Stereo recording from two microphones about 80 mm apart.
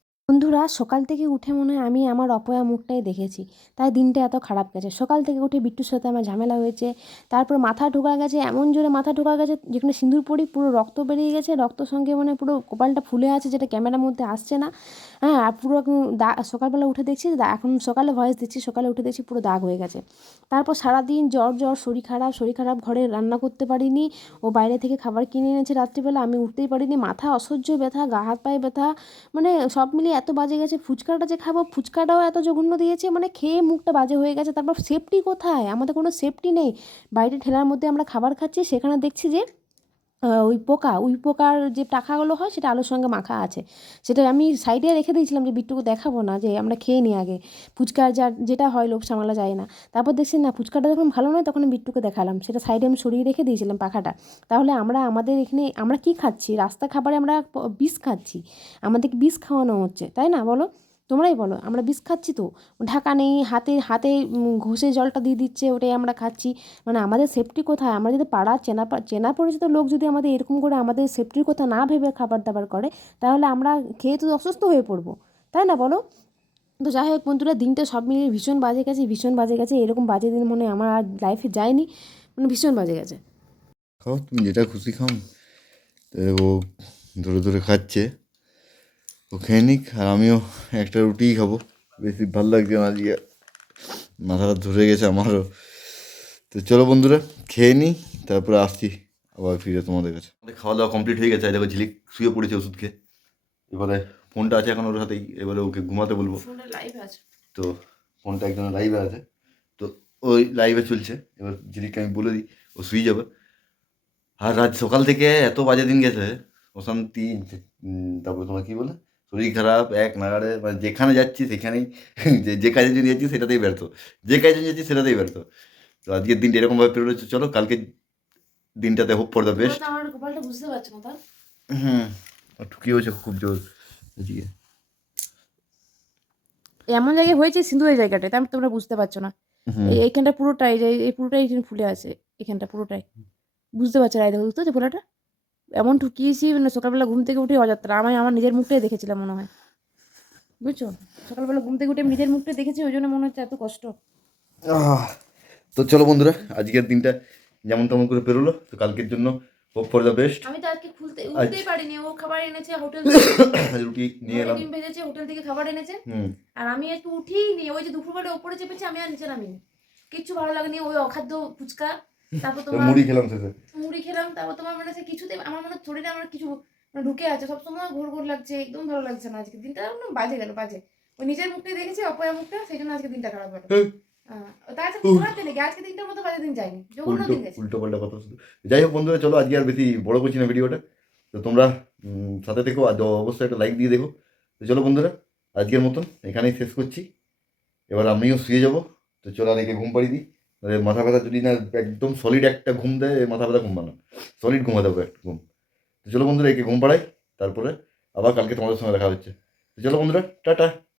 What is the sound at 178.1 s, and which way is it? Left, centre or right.
A woman's voice, right.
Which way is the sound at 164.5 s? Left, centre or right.
Right.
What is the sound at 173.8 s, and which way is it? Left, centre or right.
A woman's voice, right.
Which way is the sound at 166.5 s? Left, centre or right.
Right.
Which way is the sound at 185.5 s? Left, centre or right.
Right.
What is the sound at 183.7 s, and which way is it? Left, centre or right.
A woman's voice, left.